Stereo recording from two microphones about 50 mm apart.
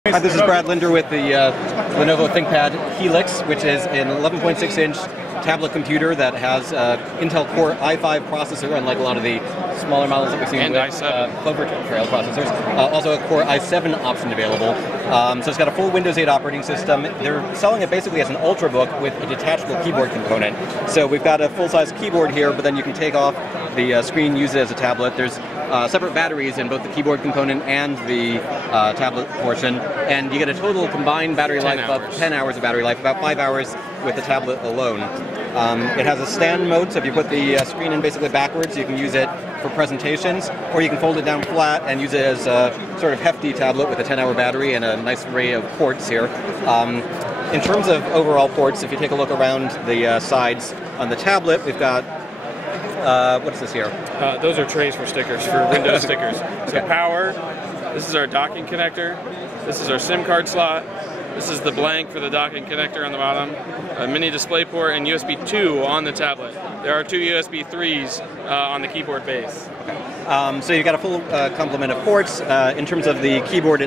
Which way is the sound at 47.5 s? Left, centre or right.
Centre.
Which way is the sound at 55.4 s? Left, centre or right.
Right.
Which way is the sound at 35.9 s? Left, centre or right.
Centre.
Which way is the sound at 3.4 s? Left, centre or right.
Centre.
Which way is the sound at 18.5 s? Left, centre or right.
Centre.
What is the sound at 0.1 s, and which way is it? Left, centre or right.
Speech, centre.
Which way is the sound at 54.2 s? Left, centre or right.
Right.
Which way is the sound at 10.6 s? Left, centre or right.
Centre.